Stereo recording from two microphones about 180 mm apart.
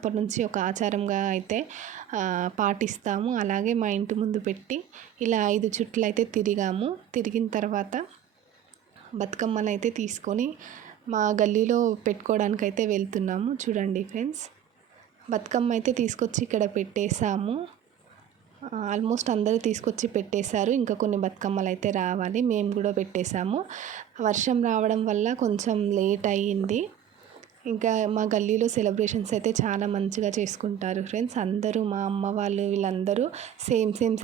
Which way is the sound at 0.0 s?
40° right (ahead or behind).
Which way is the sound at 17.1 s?
40° right (ahead or behind).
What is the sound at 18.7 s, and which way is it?
A woman's voice, 40° right (ahead or behind).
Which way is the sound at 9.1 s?
45° right (ahead or behind).